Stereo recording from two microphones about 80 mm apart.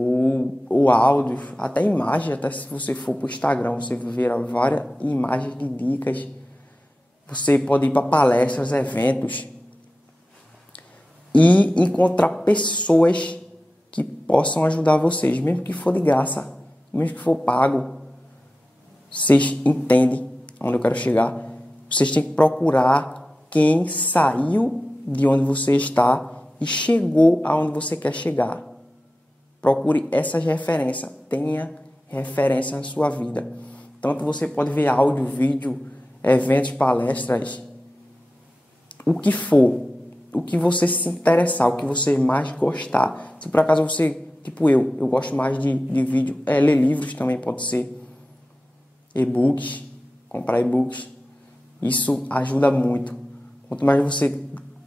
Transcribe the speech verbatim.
o, o áudio, até imagem, até se você for para o Instagram, você verá várias imagens de dicas. Você pode ir para palestras, eventos e encontrar pessoas que possam ajudar vocês, mesmo que for de graça, mesmo que for pago. Vocês entendem onde eu quero chegar? Vocês têm que procurar quem saiu de onde você está e chegou aonde você quer chegar. Procure essas referências. Tenha referência na sua vida. Tanto você pode ver áudio, vídeo, eventos, palestras, o que for, o que você se interessar, o que você mais gostar. Se por acaso você, tipo eu, eu gosto mais de, de vídeo, é, ler livros também pode ser, e-books, comprar e-books, isso ajuda muito. Quanto mais você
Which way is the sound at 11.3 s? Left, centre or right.
Centre.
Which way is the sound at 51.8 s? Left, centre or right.
Centre.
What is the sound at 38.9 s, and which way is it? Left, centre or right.
A woman's voice, centre.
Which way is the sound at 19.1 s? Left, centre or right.
Centre.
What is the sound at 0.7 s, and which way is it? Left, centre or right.
Speech, centre.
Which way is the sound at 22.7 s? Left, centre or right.
Centre.